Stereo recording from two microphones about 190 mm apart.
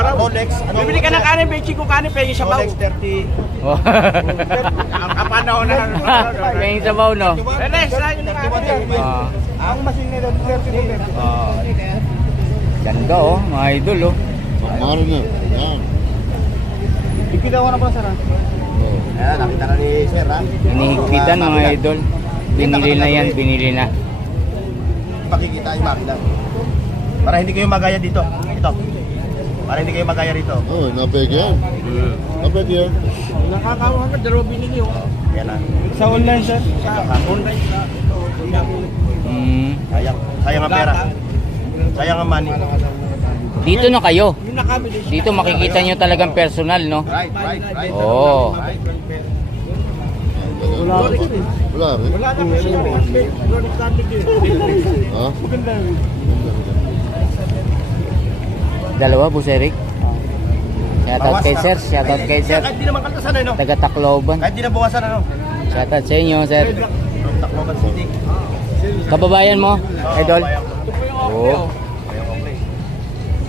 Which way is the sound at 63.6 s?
20° right (ahead or behind).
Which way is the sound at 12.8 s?
15° right (ahead or behind).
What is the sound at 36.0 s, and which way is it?
A man's voice, 40° left (ahead or behind).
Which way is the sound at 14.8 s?
35° right (ahead or behind).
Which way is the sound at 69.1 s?
25° right (ahead or behind).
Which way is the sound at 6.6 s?
5° right (ahead or behind).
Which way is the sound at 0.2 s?
45° right (ahead or behind).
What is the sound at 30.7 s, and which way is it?
Speech, 40° right (ahead or behind).